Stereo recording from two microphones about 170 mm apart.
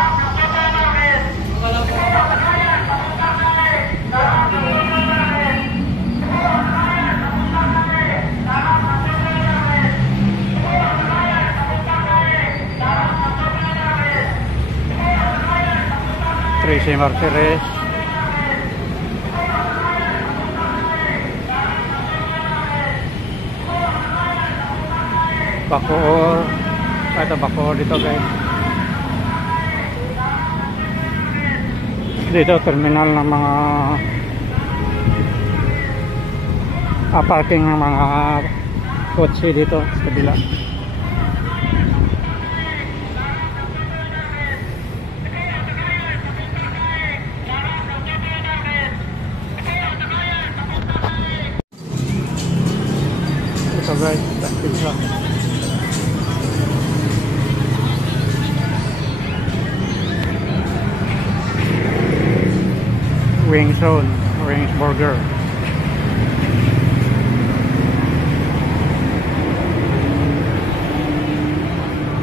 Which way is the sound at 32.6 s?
20° left (ahead or behind).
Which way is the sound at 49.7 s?
75° right (ahead or behind).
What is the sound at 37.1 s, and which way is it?
Speech, 20° left (ahead or behind).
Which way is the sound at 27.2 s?
Centre (ahead or behind).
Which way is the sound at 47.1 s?
85° right.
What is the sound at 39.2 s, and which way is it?
Speech, 30° left (ahead or behind).